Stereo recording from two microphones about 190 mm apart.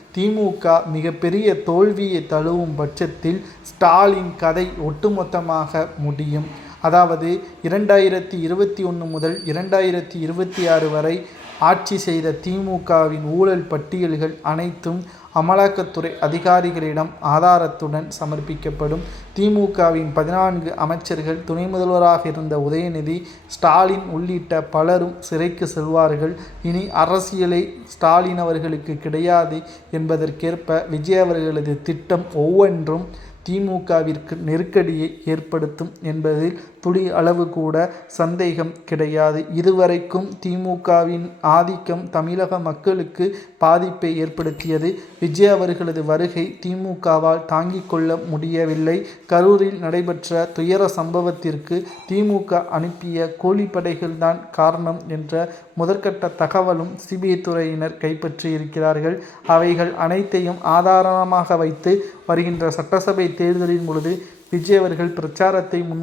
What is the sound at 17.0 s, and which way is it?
Speech, 15° right (ahead or behind).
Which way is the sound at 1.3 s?
5° left (ahead or behind).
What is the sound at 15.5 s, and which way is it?
Speech, centre (ahead or behind).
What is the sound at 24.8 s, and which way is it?
Speech, 5° left (ahead or behind).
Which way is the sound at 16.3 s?
Centre (ahead or behind).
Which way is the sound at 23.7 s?
20° right (ahead or behind).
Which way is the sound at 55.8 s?
10° right (ahead or behind).